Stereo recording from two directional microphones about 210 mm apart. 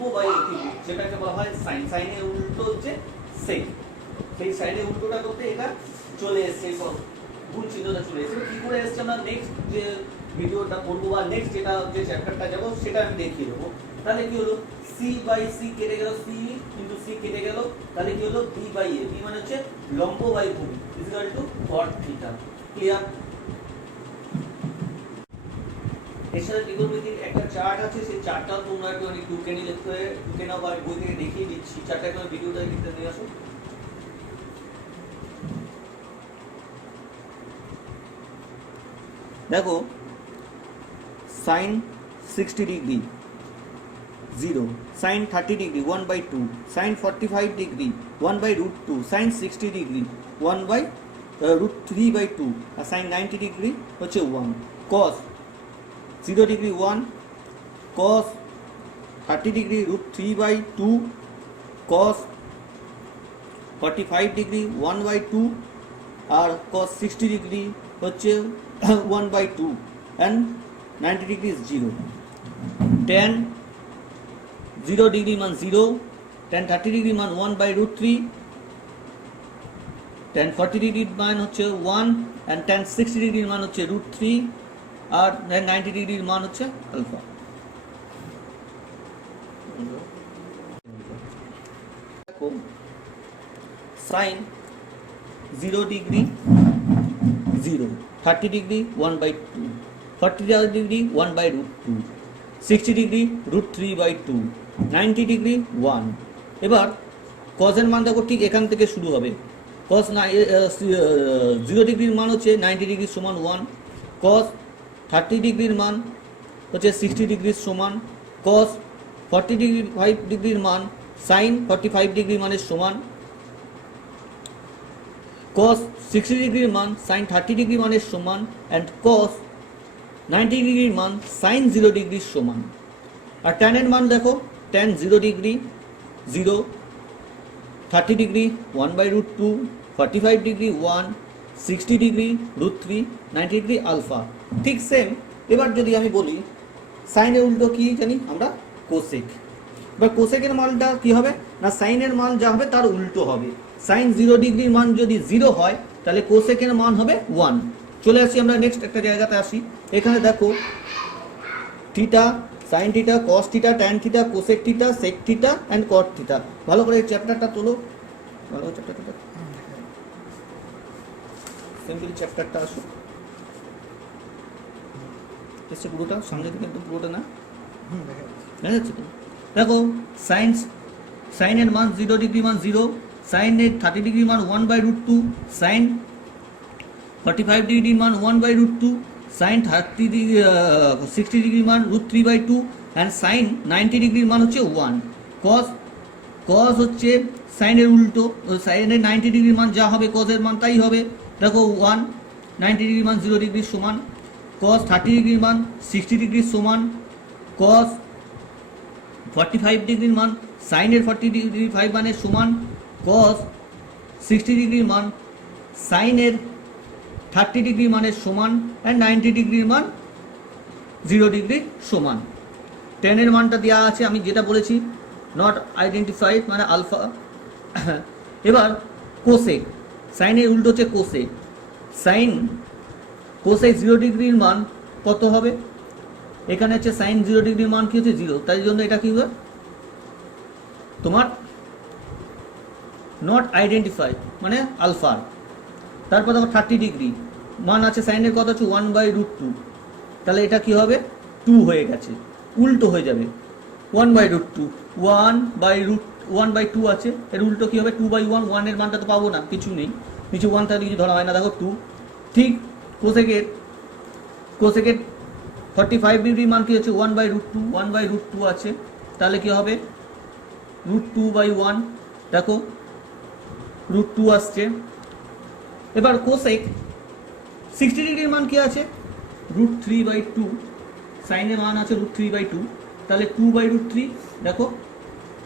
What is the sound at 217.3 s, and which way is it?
Speech, 45° left (ahead or behind).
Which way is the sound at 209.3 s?
50° left (ahead or behind).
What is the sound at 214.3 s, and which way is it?
Speech, 45° left (ahead or behind).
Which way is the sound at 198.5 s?
50° left (ahead or behind).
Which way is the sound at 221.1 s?
45° left (ahead or behind).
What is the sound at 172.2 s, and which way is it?
A man's voice, 25° left (ahead or behind).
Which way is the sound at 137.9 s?
25° left (ahead or behind).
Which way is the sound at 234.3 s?
40° left (ahead or behind).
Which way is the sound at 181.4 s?
45° left (ahead or behind).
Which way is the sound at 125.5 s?
20° left (ahead or behind).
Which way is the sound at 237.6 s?
90° left.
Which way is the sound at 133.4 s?
25° left (ahead or behind).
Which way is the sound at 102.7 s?
30° left (ahead or behind).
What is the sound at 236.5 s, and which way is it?
Speech, 35° left (ahead or behind).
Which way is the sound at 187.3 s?
40° left (ahead or behind).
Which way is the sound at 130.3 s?
25° left (ahead or behind).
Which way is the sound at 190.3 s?
40° left (ahead or behind).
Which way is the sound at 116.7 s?
25° left (ahead or behind).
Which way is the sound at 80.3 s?
25° left (ahead or behind).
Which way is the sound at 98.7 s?
25° left (ahead or behind).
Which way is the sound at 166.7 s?
20° left (ahead or behind).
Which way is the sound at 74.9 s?
25° left (ahead or behind).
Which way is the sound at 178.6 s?
30° left (ahead or behind).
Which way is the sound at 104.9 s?
25° left (ahead or behind).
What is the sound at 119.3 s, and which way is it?
Speech, 25° left (ahead or behind).